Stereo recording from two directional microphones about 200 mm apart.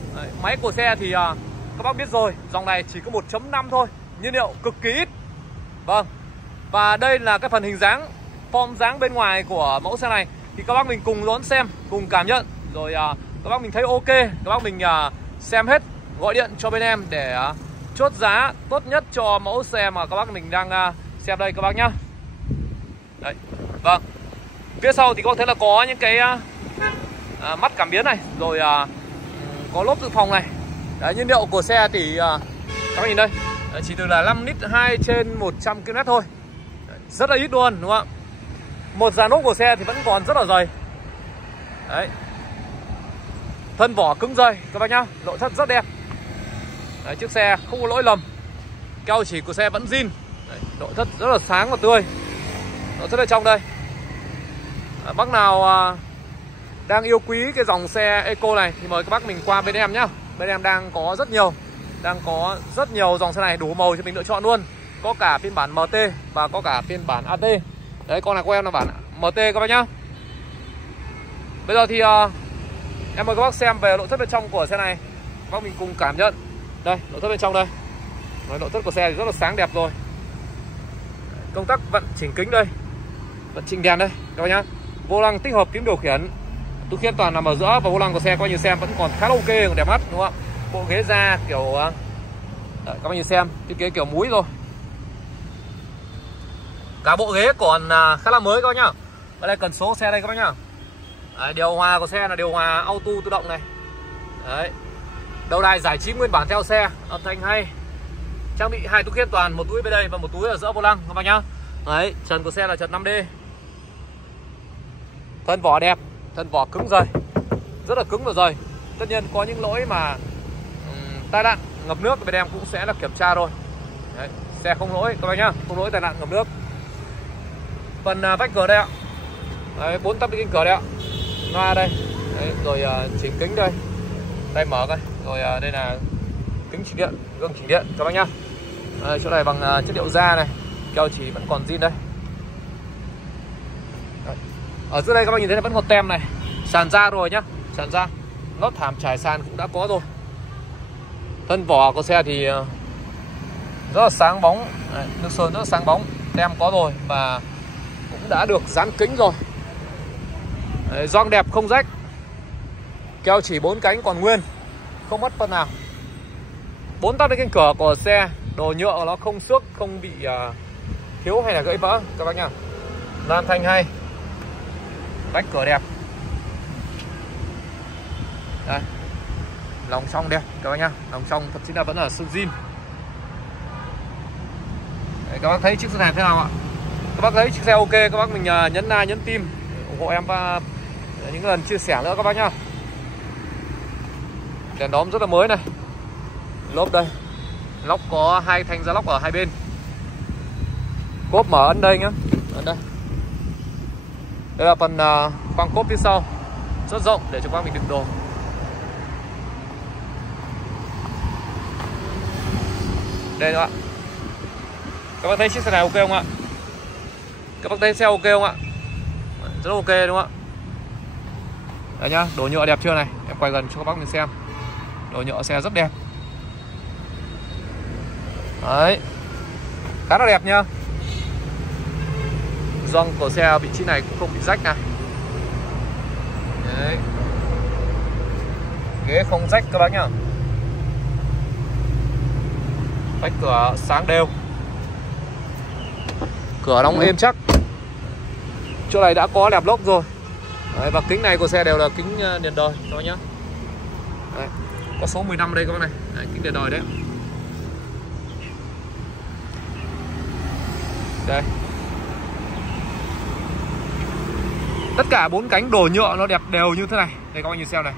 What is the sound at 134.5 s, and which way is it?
Speech, 5° left (ahead or behind).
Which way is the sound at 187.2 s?
5° left (ahead or behind).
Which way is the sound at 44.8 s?
10° left (ahead or behind).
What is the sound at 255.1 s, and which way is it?
Speech, centre (ahead or behind).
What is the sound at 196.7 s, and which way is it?
Speech, 10° left (ahead or behind).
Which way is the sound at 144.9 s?
15° left (ahead or behind).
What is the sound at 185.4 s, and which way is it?
Speech, 5° left (ahead or behind).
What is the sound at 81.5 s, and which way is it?
Speech, 10° left (ahead or behind).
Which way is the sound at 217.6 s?
Centre (ahead or behind).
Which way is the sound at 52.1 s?
55° left (ahead or behind).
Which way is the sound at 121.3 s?
5° left (ahead or behind).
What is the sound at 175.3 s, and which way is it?
Speech, 10° left (ahead or behind).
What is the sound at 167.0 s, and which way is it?
Speech, 10° left (ahead or behind).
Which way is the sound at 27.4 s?
5° left (ahead or behind).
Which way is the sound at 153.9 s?
10° left (ahead or behind).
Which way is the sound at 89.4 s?
10° left (ahead or behind).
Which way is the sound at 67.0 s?
10° right (ahead or behind).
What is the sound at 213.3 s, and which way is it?
Speech, 5° left (ahead or behind).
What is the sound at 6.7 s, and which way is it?
Speech, 5° left (ahead or behind).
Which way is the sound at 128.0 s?
10° left (ahead or behind).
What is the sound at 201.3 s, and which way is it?
Speech, 10° left (ahead or behind).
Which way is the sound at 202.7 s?
20° left (ahead or behind).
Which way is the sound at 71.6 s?
5° left (ahead or behind).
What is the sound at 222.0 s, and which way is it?
Speech, 10° left (ahead or behind).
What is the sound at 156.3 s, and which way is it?
Speech, 5° left (ahead or behind).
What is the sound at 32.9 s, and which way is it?
Speech, 10° left (ahead or behind).